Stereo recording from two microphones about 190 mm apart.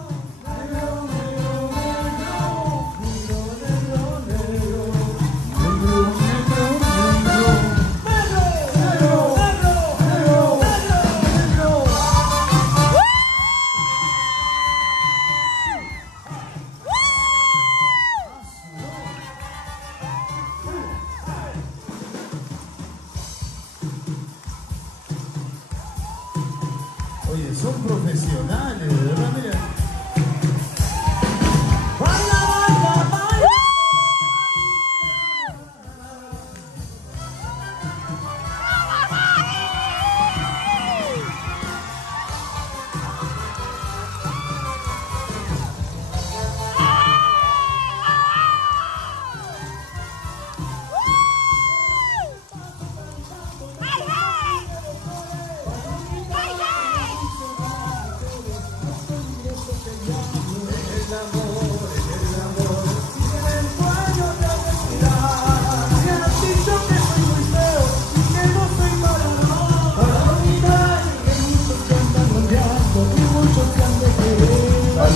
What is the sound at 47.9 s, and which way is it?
Music, 40° left (ahead or behind).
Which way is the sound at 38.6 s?
40° left (ahead or behind).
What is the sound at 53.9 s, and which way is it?
Music, 35° left (ahead or behind).